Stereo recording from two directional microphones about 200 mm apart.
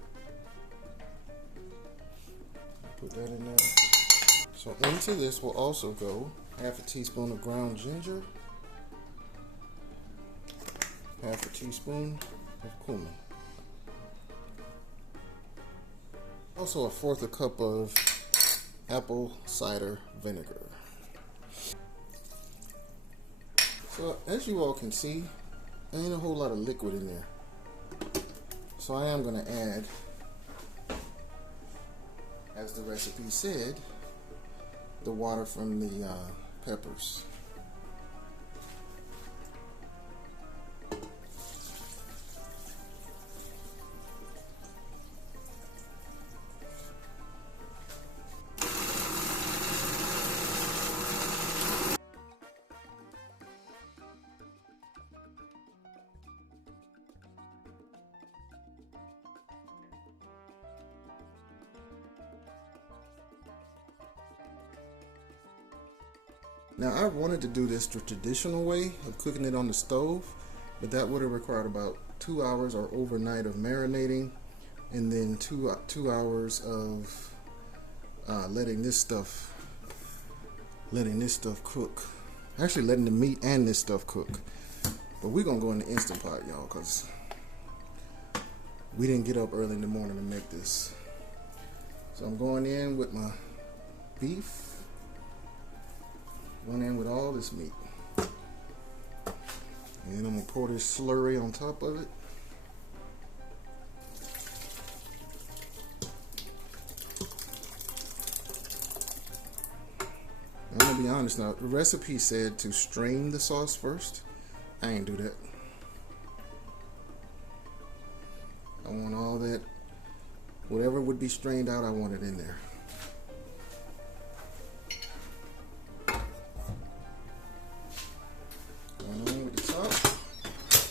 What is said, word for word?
Put that in there. So into this will also go half a teaspoon of ground ginger, half a teaspoon of cumin. Also a fourth a cup of apple cider vinegar. So as you all can see, there ain't a whole lot of liquid in there. So I am going to add, as the recipe said, the water from the uh, peppers. Now I wanted to do this the traditional way of cooking it on the stove, but that would have required about two hours or overnight of marinating, and then two two hours of uh, letting this stuff letting this stuff cook. Actually, letting the meat and this stuff cook. But we're gonna go in the Instant Pot, y'all, because we didn't get up early in the morning to make this. So I'm going in with my beef. Going in with all this meat. And I'm gonna pour this slurry on top of it. I'm gonna be honest now, the recipe said to strain the sauce first. I ain't do that. I want all that, whatever would be strained out, I want it in there.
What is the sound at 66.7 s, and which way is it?
Speech, 50° right (ahead or behind).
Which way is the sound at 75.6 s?
45° right (ahead or behind).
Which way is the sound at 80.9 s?
35° right (ahead or behind).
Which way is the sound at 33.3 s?
25° right (ahead or behind).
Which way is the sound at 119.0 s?
50° right (ahead or behind).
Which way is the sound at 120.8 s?
35° right (ahead or behind).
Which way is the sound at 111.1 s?
35° right (ahead or behind).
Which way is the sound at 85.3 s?
40° right (ahead or behind).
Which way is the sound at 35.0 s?
25° right (ahead or behind).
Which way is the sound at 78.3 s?
45° right (ahead or behind).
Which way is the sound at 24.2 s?
30° right (ahead or behind).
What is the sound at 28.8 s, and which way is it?
Speech, 30° right (ahead or behind).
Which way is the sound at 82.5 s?
50° right (ahead or behind).